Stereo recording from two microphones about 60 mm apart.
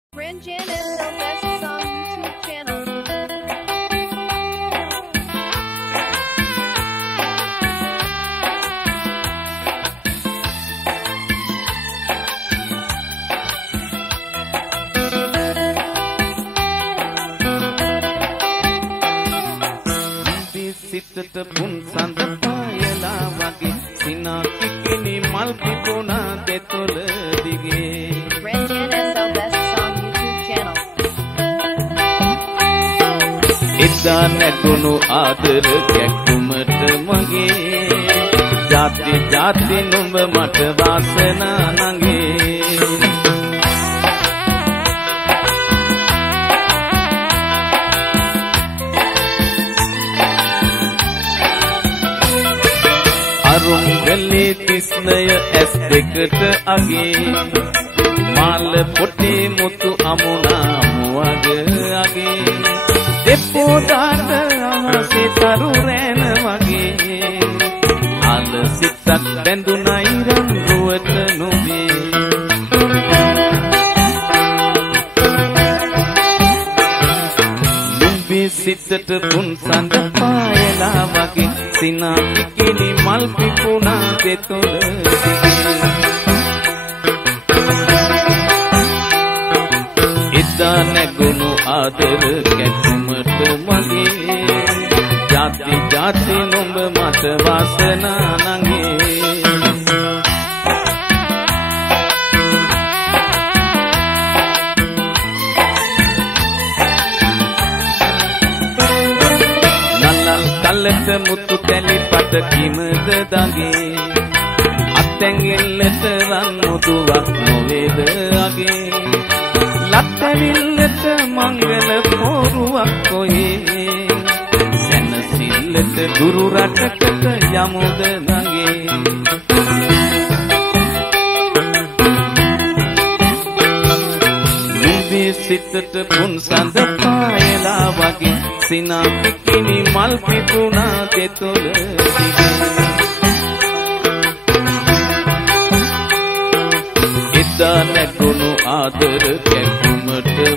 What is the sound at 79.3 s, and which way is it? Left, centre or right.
Music, right.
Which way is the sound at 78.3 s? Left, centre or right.
Centre.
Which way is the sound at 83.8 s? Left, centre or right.
Centre.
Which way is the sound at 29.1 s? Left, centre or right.
Right.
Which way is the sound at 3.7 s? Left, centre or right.
Right.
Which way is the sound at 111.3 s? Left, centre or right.
Right.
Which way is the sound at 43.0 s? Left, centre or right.
Right.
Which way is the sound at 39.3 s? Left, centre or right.
Right.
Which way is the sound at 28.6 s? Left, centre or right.
Centre.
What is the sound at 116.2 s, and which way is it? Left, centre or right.
Music, right.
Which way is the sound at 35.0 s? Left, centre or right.
Right.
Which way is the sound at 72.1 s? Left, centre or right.
Right.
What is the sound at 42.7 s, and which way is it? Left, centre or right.
Music, centre.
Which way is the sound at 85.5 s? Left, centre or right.
Centre.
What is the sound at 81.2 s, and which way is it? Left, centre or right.
Music, right.